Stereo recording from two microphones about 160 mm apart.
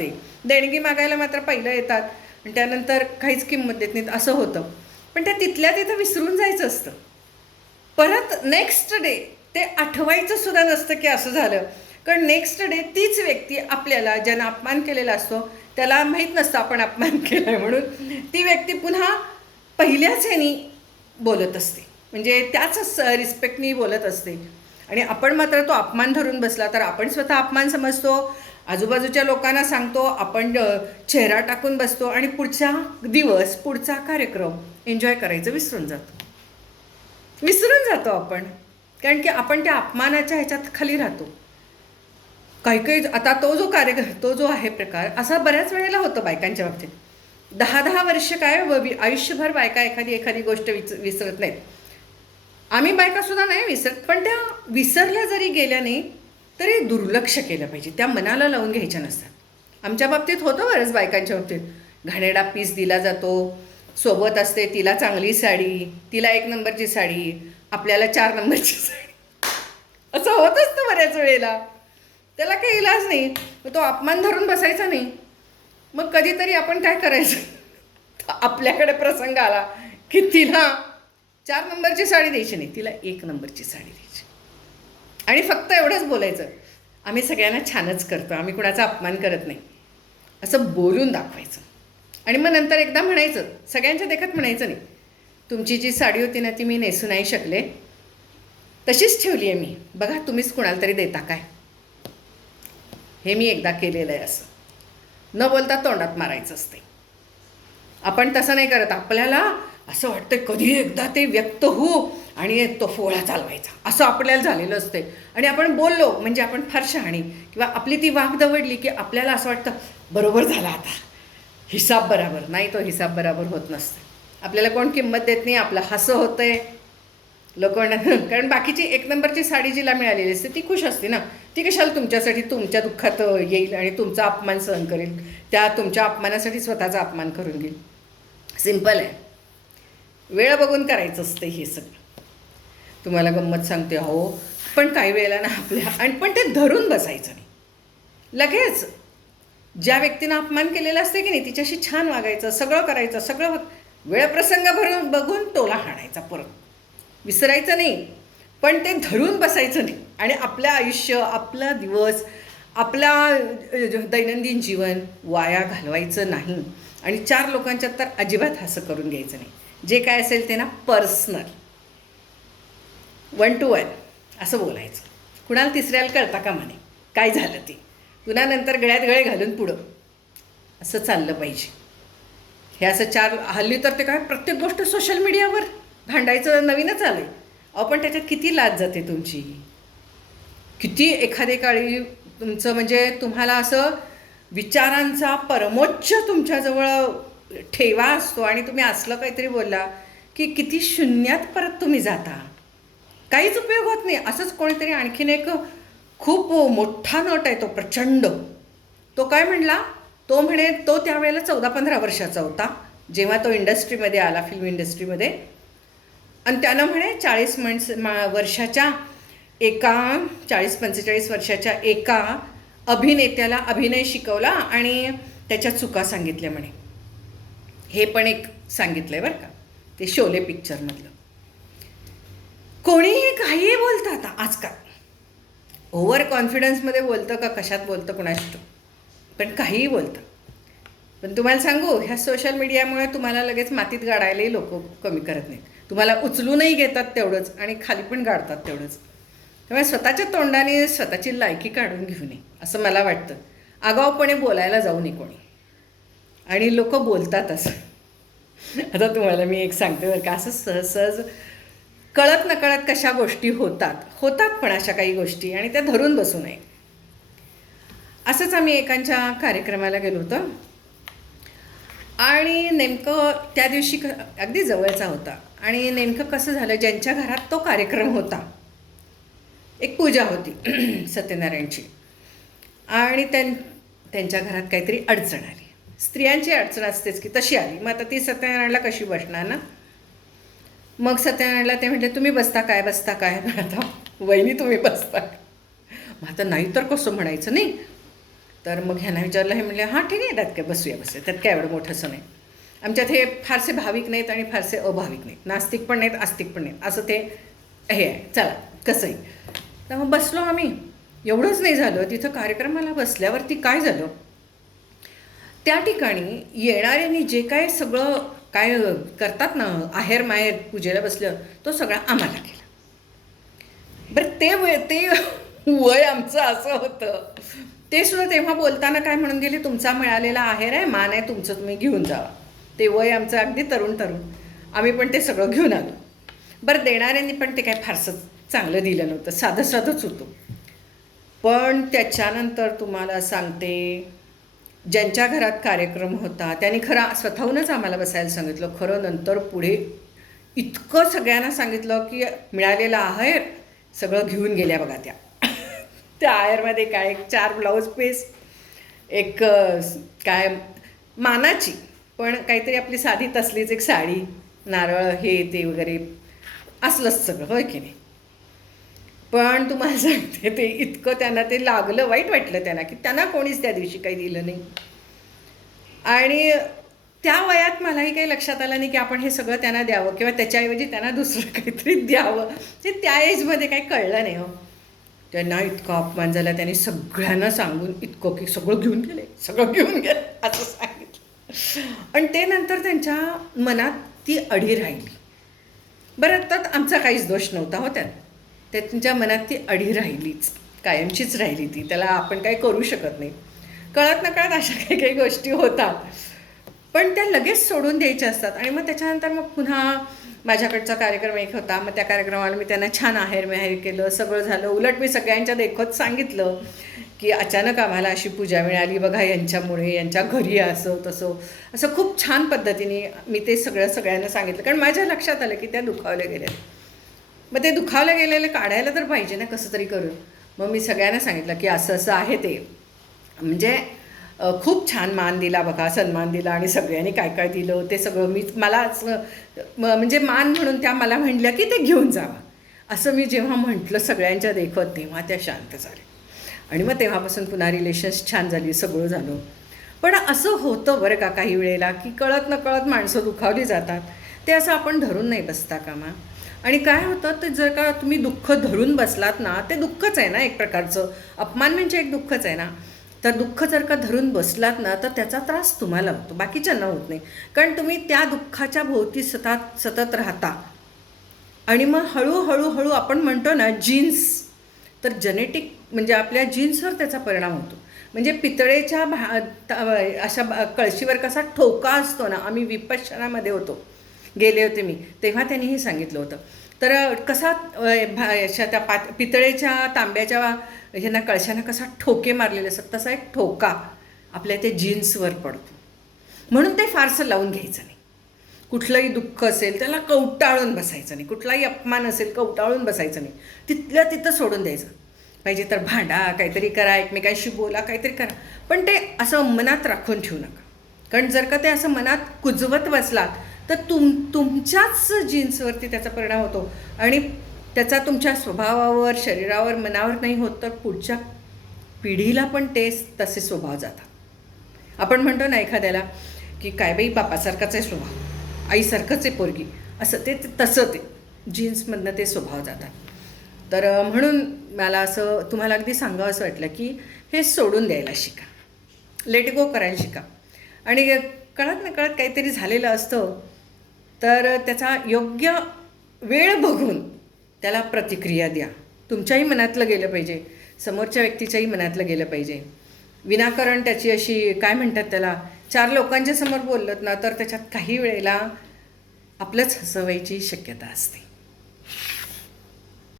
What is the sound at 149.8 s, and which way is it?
A woman's voice, 10° right (ahead or behind).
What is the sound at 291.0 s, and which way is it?
A woman's voice, 15° right (ahead or behind).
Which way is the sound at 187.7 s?
10° right (ahead or behind).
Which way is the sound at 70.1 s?
10° right (ahead or behind).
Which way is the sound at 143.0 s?
10° right (ahead or behind).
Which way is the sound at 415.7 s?
Centre (ahead or behind).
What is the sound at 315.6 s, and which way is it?
A woman's voice, 10° right (ahead or behind).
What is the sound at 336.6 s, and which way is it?
A woman's voice, 15° right (ahead or behind).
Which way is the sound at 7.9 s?
15° right (ahead or behind).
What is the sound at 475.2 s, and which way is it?
Speech, 15° right (ahead or behind).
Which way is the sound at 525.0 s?
15° right (ahead or behind).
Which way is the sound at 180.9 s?
10° right (ahead or behind).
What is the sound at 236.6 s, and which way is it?
A woman's voice, 15° right (ahead or behind).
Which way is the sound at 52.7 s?
10° right (ahead or behind).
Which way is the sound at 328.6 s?
10° right (ahead or behind).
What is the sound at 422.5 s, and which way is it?
A woman's voice, 15° right (ahead or behind).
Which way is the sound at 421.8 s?
15° right (ahead or behind).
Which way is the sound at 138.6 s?
15° right (ahead or behind).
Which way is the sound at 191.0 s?
10° right (ahead or behind).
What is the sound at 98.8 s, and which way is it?
A woman's voice, 15° right (ahead or behind).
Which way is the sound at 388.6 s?
Centre (ahead or behind).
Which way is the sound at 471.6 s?
15° right (ahead or behind).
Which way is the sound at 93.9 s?
15° right (ahead or behind).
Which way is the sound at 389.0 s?
10° right (ahead or behind).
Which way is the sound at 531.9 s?
15° right (ahead or behind).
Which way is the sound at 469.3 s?
15° right (ahead or behind).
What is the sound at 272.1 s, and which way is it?
A woman's voice, 15° right (ahead or behind).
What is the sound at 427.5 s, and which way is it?
A woman's voice, 15° right (ahead or behind).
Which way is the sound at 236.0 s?
15° right (ahead or behind).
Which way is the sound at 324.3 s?
5° right (ahead or behind).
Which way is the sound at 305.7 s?
10° right (ahead or behind).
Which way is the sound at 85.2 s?
15° right (ahead or behind).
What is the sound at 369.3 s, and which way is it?
A woman's voice, 15° right (ahead or behind).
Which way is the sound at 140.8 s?
10° right (ahead or behind).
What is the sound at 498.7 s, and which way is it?
A woman's voice, 15° right (ahead or behind).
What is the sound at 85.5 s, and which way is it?
A woman's voice, 15° right (ahead or behind).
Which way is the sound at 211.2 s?
15° right (ahead or behind).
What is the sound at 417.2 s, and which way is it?
A woman's voice, 15° right (ahead or behind).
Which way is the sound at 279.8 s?
15° right (ahead or behind).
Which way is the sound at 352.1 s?
15° right (ahead or behind).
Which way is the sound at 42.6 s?
15° right (ahead or behind).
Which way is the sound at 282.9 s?
10° right (ahead or behind).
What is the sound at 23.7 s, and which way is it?
A woman's voice, 15° right (ahead or behind).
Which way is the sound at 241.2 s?
10° right (ahead or behind).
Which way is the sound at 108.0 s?
15° right (ahead or behind).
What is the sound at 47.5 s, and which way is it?
A woman's voice, 15° right (ahead or behind).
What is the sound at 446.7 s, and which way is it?
A woman's voice, 15° right (ahead or behind).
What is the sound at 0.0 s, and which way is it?
A woman's voice, 10° right (ahead or behind).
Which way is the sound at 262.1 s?
15° right (ahead or behind).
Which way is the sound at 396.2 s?
15° right (ahead or behind).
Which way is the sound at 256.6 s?
15° right (ahead or behind).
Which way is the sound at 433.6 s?
15° right (ahead or behind).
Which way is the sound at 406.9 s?
15° right (ahead or behind).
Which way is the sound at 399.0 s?
15° right (ahead or behind).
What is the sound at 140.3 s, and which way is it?
A woman's voice, 10° right (ahead or behind).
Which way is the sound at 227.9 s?
10° right (ahead or behind).